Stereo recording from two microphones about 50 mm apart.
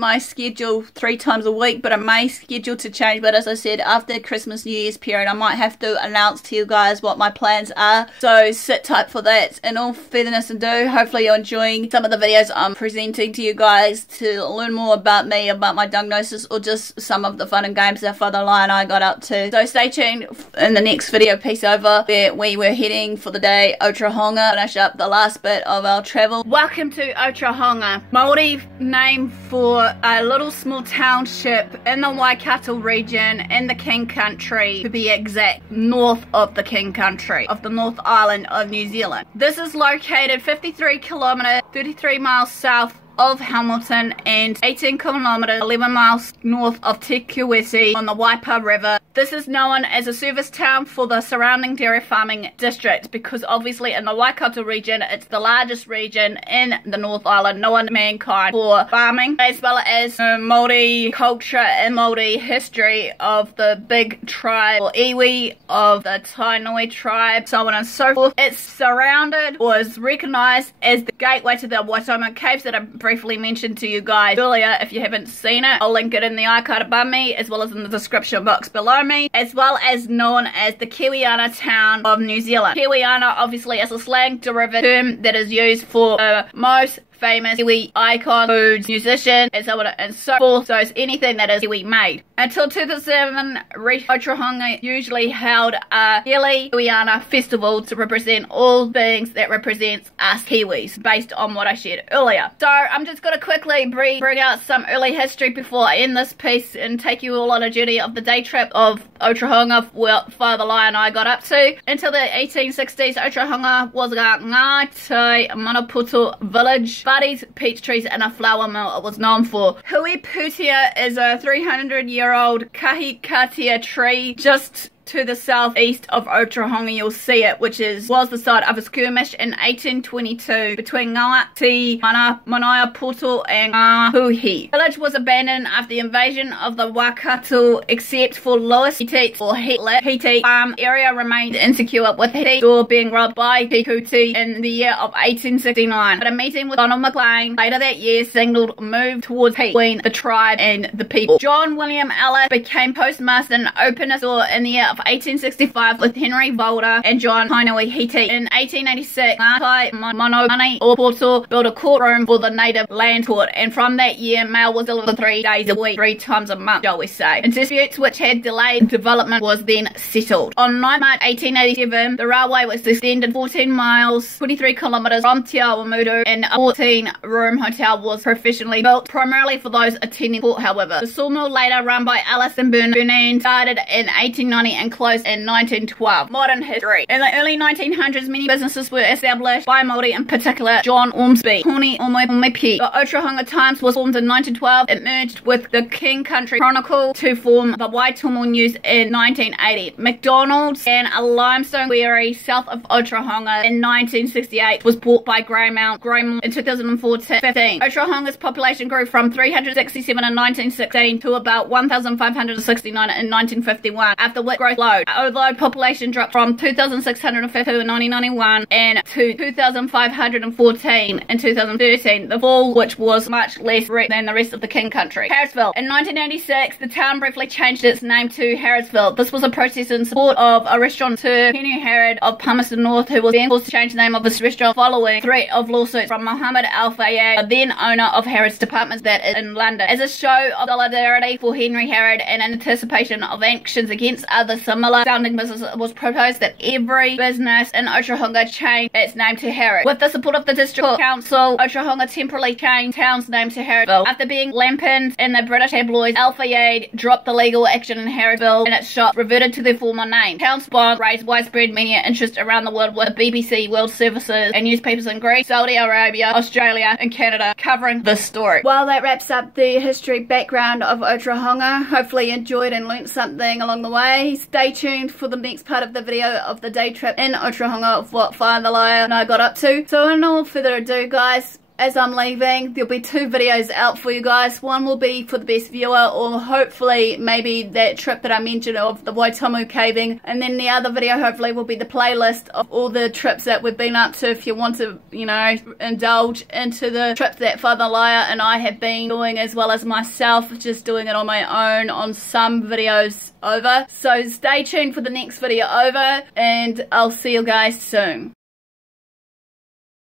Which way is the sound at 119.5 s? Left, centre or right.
Left.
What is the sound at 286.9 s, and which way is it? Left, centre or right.
Speech, right.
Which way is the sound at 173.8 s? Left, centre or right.
Left.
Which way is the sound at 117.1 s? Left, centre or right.
Left.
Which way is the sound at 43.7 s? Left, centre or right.
Left.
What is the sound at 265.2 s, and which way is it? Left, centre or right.
Speech, centre.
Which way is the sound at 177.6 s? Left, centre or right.
Left.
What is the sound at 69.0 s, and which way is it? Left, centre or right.
Speech, left.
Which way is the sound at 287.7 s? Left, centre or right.
Right.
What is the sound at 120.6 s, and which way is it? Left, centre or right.
Speech, left.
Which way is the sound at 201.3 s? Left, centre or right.
Left.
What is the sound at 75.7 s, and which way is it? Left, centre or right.
Speech, left.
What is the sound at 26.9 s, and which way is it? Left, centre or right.
Speech, left.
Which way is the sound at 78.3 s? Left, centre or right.
Left.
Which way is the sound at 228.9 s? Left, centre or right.
Left.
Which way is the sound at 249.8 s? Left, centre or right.
Left.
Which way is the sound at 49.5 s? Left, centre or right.
Left.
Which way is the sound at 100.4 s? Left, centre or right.
Left.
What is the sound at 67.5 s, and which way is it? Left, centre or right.
Speech, left.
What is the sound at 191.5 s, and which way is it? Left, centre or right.
A woman's voice, left.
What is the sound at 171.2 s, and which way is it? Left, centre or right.
Speech, left.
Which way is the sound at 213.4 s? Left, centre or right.
Left.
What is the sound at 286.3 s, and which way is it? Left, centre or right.
Speech, right.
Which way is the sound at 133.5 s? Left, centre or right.
Left.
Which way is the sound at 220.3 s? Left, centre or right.
Left.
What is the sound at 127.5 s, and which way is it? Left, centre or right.
Speech, left.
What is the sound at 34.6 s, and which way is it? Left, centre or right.
A woman's voice, left.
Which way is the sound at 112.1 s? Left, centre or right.
Left.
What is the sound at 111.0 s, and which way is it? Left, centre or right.
Speech, left.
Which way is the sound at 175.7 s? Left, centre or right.
Left.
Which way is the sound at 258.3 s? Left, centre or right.
Centre.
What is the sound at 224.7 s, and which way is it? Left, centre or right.
A woman's voice, centre.